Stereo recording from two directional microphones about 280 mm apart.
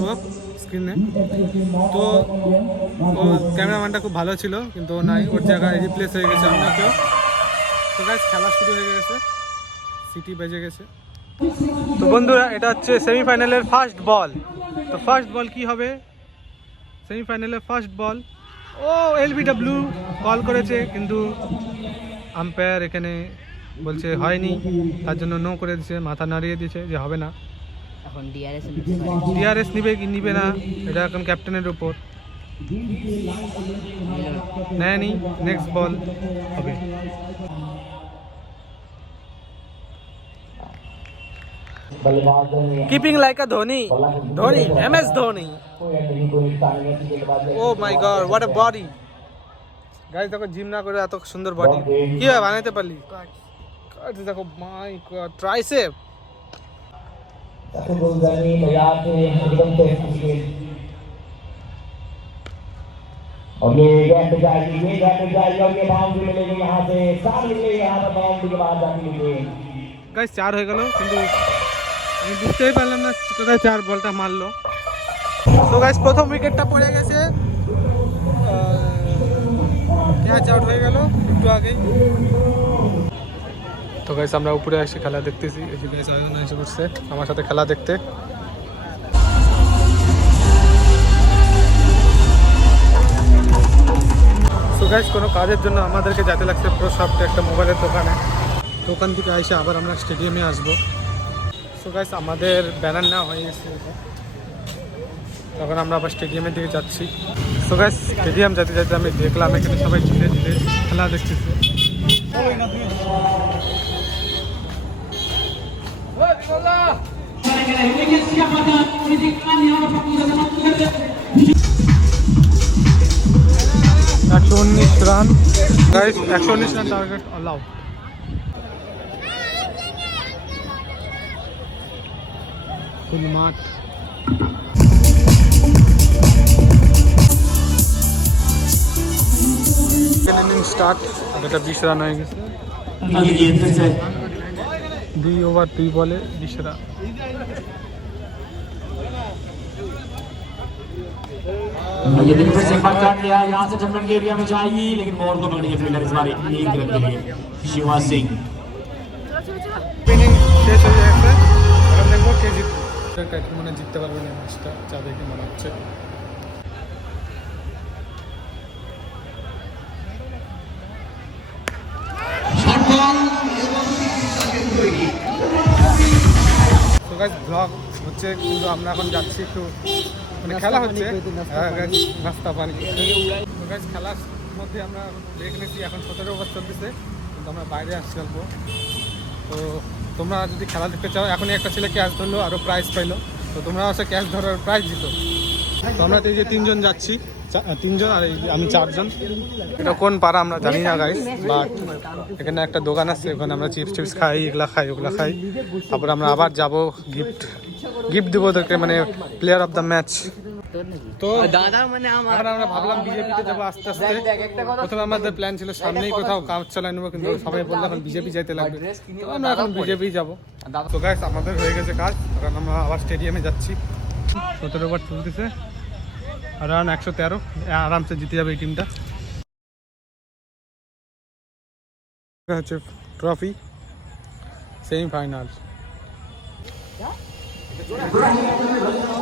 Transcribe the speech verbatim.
স্ক্রিনে। তো ও ক্যামেরাম্যানটা খুব ভালো ছিল, কিন্তু ও নাই, ওর জায়গায় রিপ্লেস হয়ে গেছে অন্য কেউ। তো গাইস খেলা শুরু হয়ে গেছে, সিটি বেজে গেছে। তো বন্ধুরা এটা হচ্ছে সেমিফাইনালের ফার্স্ট বল। তো ফার্স্ট বল কি হবে সেমিফাইনালের ফার্স্ট বল? ও এলবিডব্লিউ কল করেছে, কিন্তু আম্পায়ার এখানে বলছে হয়নি, তার জন্য নো করে দিয়েছে, মাথা নাড়িয়ে দিয়েছে যে হবে না। এখন ডিআরএস ডিআরএস নিবে কি নিবে না এটা এখন ক্যাপ্টেনের উপর। নেয়নি, নেক্সট বল হবে। Keeping like a Dhoni, Dhoni, M S Dhoni. Oh my God, what a body! Guys, দেখো জিম না করে এত সুন্দর বডি কি হয় বানাইতে পারলি? কাট দেখো, মাই গড, ট্রাইসেপ। और ये गैप जाएगी, ये गैप जाएगी और ये बाउंड्री मिलेगी यहाँ से, चार मिलेगी यहाँ पर, बाउंड्री के बाद जाती है। गाइस चार হয়ে গেল, কিন্তু আমি বুঝতেই পারলাম না কোথায় চার বলটা মারলো। তো গাইস প্রথম উইকেটটা পড়ে গেছে, ক্যাচ আউট হয়ে গেল একটু আগেই। তো গাইস আমরা উপরে এসে খেলা দেখতেছি, এই যে গাইস আয়োজন এসে করছে আমার সাথে খেলা দেখতে। তো গাইস কোনো কাজের জন্য আমাদেরকে যেতে লাগছে প্রসপ্টে একটা মোবাইলের দোকানে। দোকান থেকে এসে আবার আমরা স্টেডিয়ামে আসবো। সো গাইস আমাদের ব্যানার নেওয়া হয়ে গেছে, তখন আমরা আবার স্টেডিয়ামের দিকে যাচ্ছি। সো গাইস স্টেডিয়াম যেতে যেতে আমি দেখলাম এখানে সবাই ধীরে ধীরে খেলা দেখতেছে। একশো উনিশ রান গাইস, একশো উনিশ রান টার্গেট অলাউ। ফুল মাঠ। ইনিংস স্টার্ট, আর এটা বিশ রান হয়ে গেছে। দুই ওভার দুই বলে বিশ রান। ये दिन फिर से फन काट लिया, यहाँ से टंडन के एरिया में जाएगी, लेकिन मोर को पकड़ी है फील्डर इस बार एक रन के लिए शिवा सिंह। इनिंग শেষ হয়ে গেছে, এখন দেখবো কে জিতবে। টাইটেল মানে জিততে পারবে না ম্যাচটা, যা দেখে মনে হচ্ছে। তো গাইস ব্লগ হচ্ছে, কিন্তু আমরা এখন যাচ্ছি একটু মানে খেলা হচ্ছে, নাস্তা পানি। তো গাইস খেলার মধ্যে আমরা ব্রেক নিয়েছি, এখন সতেরো ওভার চলতেছে, কিন্তু আমরা বাইরে আসছি অল্প। তো তোমরা যদি খেলা দেখতে চাও, এখনই একটা ছেলে ক্যাচ ধরলো, আরও প্রাইজ পাইলো, তো তোমরা আসে ক্যাচ ধরার প্রাইজ দিত। তো আমরা এই যে তিনজন যাচ্ছি, তিনজন আর এই আমি চারজন। এটা কোন পাড়া আমরা জানি না গাইস, বাট এখানে একটা দোকান আছে, ওখানে আমরা চিপস টিপস খাই, এগুলা খাই ওগুলা খাই। তারপর আমরা আবার যাব, গিফট গিফট দেবো ওদেরকে, মানে প্লেয়ার অফ দ্য ম্যাচ। তো দাদা মানে আমরা ভাবলাম বিজেপিতে যাবো আস্তে আস্তে। প্রথমে আমাদের প্ল্যান ছিল সামনেই কোথাও কাজ চালাই নেবো, কিন্তু সবাই বললো এখন বিজেপি যাইতে লাগবে, আমরা এখন বিজেপি যাবো। তো গাইস আমাদের হয়ে গেছে কাজ, এখন আমরা আবার স্টেডিয়ামে যাচ্ছি। সতেরো ওভার চলতেছে, রান একশো তেরো, আরামসে জিতে যাবে এই টিমটা। হচ্ছে ট্রফি সেমিফাইনাল।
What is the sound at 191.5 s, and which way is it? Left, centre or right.
Speech, centre.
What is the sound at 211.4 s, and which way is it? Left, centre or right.
A man's voice, right.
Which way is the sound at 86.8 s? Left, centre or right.
Centre.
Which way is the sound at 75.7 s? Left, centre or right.
Centre.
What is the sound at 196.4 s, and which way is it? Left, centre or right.
A man's voice, centre.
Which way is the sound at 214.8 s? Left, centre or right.
Centre.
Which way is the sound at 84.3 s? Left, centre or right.
Centre.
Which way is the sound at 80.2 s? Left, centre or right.
Left.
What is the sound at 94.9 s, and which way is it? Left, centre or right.
Speech, centre.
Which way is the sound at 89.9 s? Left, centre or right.
Centre.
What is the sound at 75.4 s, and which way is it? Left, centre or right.
Vehicle, left.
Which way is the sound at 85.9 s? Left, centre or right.
Right.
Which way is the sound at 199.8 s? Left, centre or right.
Centre.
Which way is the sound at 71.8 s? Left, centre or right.
Centre.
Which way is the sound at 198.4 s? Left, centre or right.
Centre.